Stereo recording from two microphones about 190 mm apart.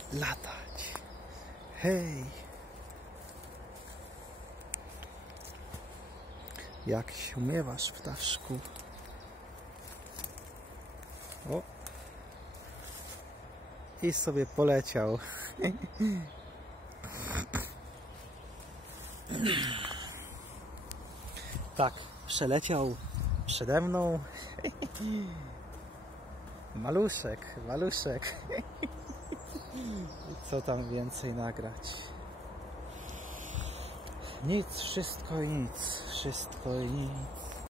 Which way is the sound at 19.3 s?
25° right (ahead or behind).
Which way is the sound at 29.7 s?
35° right (ahead or behind).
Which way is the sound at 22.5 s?
40° right (ahead or behind).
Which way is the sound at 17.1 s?
10° right (ahead or behind).